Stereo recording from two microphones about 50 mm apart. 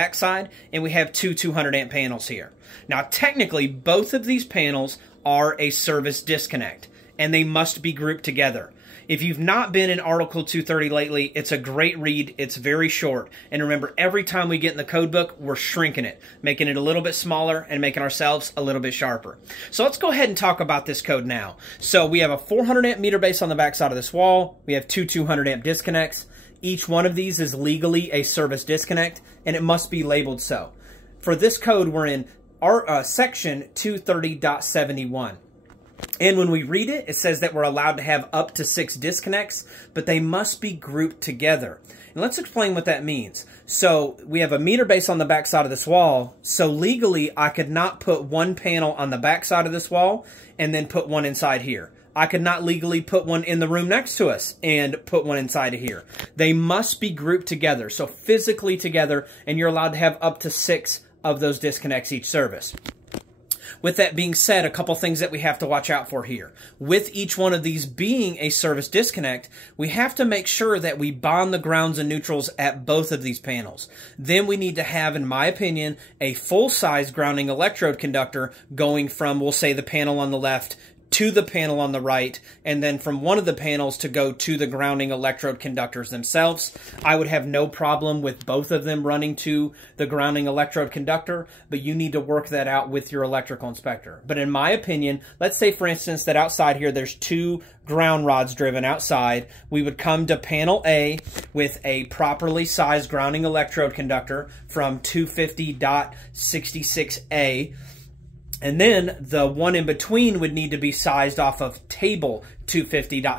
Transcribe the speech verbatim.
backside, and we have two two hundred amp panels here. Now, technically, both of these panels are a service disconnect, and they must be grouped together. If you've not been in Article two thirty lately, it's a great read. It's very short. And remember, every time we get in the code book, we're shrinking it, making it a little bit smaller and making ourselves a little bit sharper. So let's go ahead and talk about this code now. So we have a four hundred amp meter base on the back side of this wall. We have two two hundred amp disconnects. Each one of these is legally a service disconnect, and it must be labeled so. For this code, we're in our uh, section two thirty point seventy-one. And when we read it, it says that we're allowed to have up to six disconnects, but they must be grouped together. And let's explain what that means. So we have a meter base on the back side of this wall. So legally, I could not put one panel on the back side of this wall and then put one inside here. I could not legally put one in the room next to us and put one inside of here. They must be grouped together, so physically together, and you're allowed to have up to six of those disconnects each service. With that being said, a couple things that we have to watch out for here. With each one of these being a service disconnect, we have to make sure that we bond the grounds and neutrals at both of these panels. Then we need to have, in my opinion, a full-size grounding electrode conductor going from, we'll say, the panel on the left to the panel on the right, and then from one of the panels to go to the grounding electrode conductors themselves. I would have no problem with both of them running to the grounding electrode conductor, but you need to work that out with your electrical inspector. But in my opinion, let's say, for instance, that outside here there's two ground rods driven outside. We would come to panel A with a properly sized grounding electrode conductor from two fifty point sixty-six A. And then the one in between would need to be sized off of table two fifty point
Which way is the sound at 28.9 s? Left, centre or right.
Left.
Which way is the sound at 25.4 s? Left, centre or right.
Left.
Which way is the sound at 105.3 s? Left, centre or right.
Left.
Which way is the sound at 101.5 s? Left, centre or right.
Left.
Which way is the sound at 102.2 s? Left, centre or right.
Left.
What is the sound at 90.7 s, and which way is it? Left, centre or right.
Speech, left.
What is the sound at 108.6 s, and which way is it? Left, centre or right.
Speech, left.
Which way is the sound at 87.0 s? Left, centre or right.
Centre.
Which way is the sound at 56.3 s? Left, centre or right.
Centre.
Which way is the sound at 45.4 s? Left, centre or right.
Left.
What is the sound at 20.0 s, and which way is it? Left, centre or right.
Speech, left.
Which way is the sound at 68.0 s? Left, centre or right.
Left.